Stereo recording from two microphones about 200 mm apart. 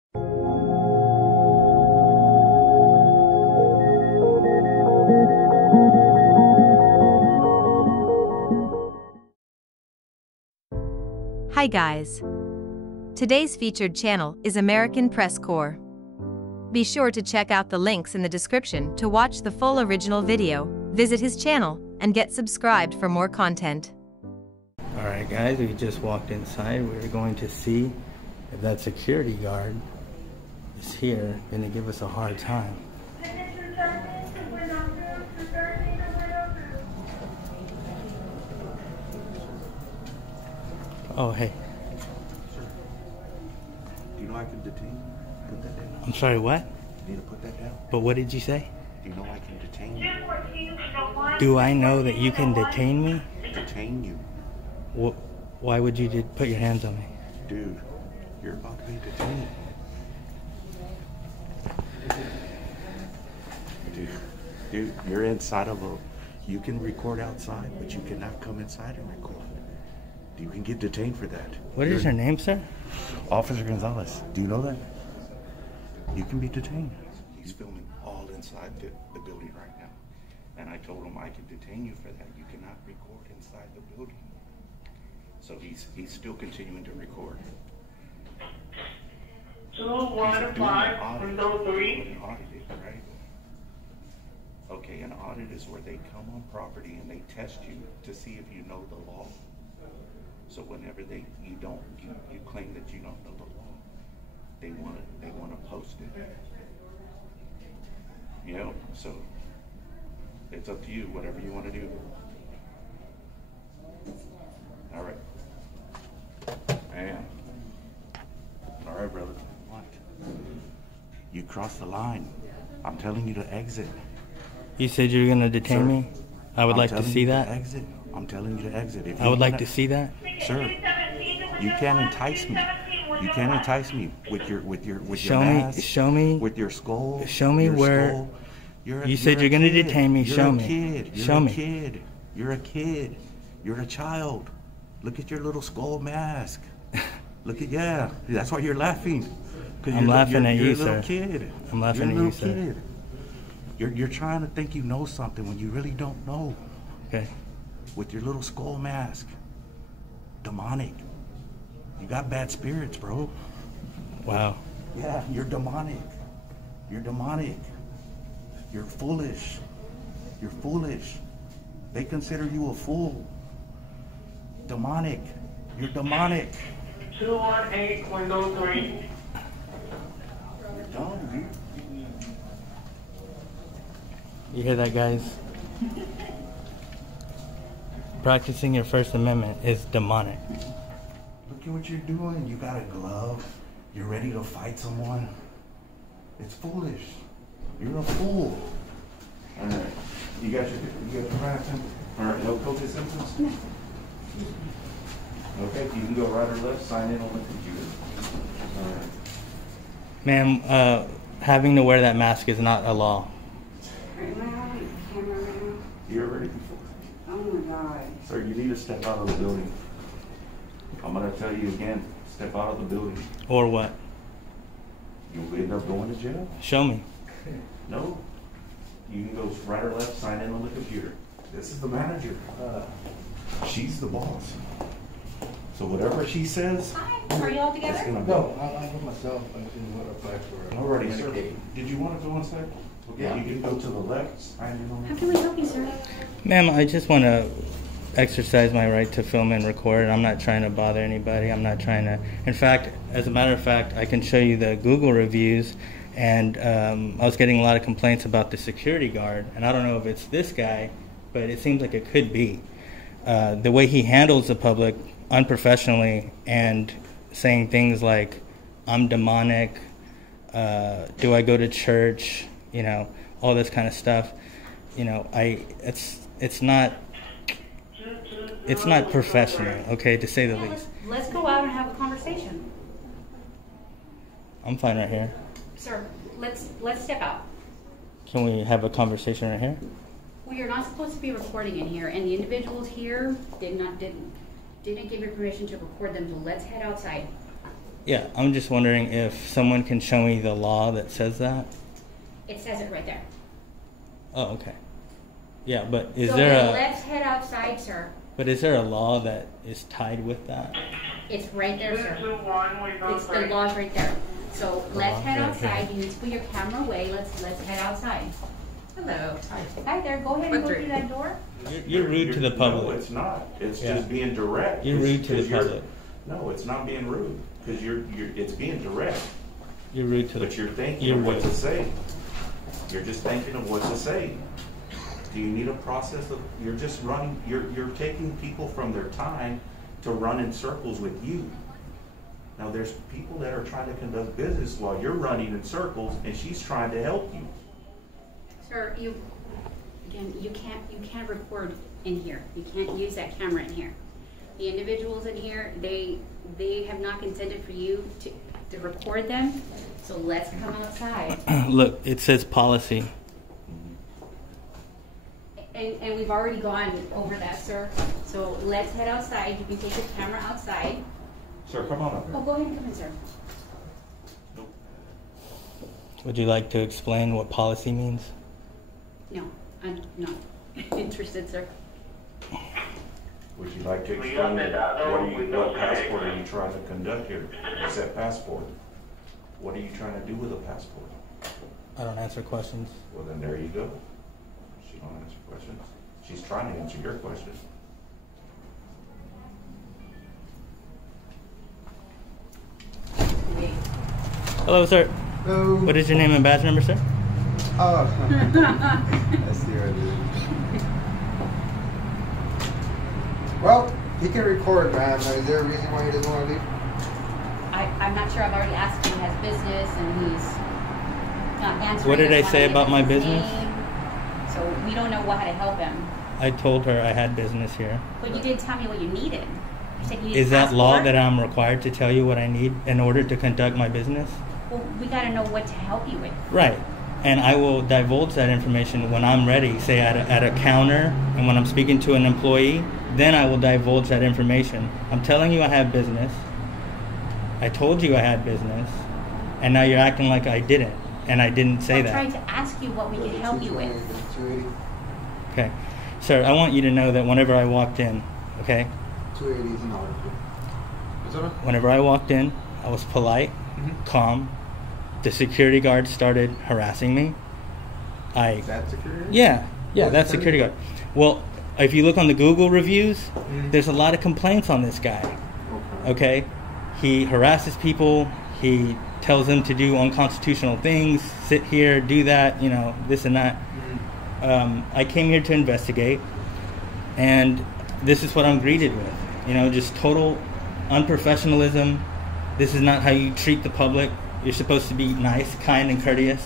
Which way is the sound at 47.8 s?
50° left (ahead or behind).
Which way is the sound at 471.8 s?
40° left (ahead or behind).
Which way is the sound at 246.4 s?
50° left (ahead or behind).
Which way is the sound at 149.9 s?
50° left (ahead or behind).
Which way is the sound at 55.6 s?
45° left (ahead or behind).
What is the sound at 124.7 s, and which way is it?
A man's voice, 45° left (ahead or behind).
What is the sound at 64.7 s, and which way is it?
Speech, 5° left (ahead or behind).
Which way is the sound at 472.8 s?
40° left (ahead or behind).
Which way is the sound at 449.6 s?
40° left (ahead or behind).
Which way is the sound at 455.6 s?
35° left (ahead or behind).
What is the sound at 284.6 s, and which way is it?
Speech, 30° left (ahead or behind).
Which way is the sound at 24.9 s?
5° right (ahead or behind).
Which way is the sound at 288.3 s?
25° left (ahead or behind).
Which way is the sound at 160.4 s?
5° right (ahead or behind).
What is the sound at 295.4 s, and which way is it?
A woman's voice, 50° left (ahead or behind).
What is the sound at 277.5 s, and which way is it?
Mechanisms, 50° left (ahead or behind).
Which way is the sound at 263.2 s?
45° left (ahead or behind).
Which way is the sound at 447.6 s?
40° left (ahead or behind).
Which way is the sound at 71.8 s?
55° left (ahead or behind).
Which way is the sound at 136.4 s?
Centre (ahead or behind).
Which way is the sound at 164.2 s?
50° left (ahead or behind).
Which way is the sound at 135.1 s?
50° left (ahead or behind).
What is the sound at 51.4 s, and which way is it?
Speech, 45° left (ahead or behind).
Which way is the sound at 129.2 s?
45° left (ahead or behind).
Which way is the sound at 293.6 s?
20° left (ahead or behind).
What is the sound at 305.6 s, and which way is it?
Speech, 30° left (ahead or behind).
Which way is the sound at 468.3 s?
40° left (ahead or behind).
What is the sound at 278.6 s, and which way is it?
Speech, 50° left (ahead or behind).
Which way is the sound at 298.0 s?
35° left (ahead or behind).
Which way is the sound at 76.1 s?
5° left (ahead or behind).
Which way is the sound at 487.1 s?
30° left (ahead or behind).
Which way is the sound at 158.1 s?
5° right (ahead or behind).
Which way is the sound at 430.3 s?
35° left (ahead or behind).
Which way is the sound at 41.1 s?
25° left (ahead or behind).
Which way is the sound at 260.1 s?
55° left (ahead or behind).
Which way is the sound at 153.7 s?
5° right (ahead or behind).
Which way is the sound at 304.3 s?
30° left (ahead or behind).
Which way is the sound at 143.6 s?
Centre (ahead or behind).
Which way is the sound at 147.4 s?
5° right (ahead or behind).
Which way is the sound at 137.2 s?
50° left (ahead or behind).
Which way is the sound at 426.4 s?
40° left (ahead or behind).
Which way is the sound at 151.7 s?
50° left (ahead or behind).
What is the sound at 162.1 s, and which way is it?
Speech, centre (ahead or behind).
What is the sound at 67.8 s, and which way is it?
Speech, centre (ahead or behind).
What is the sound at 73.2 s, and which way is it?
A man's voice, centre (ahead or behind).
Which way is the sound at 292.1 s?
Centre (ahead or behind).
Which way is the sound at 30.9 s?
20° left (ahead or behind).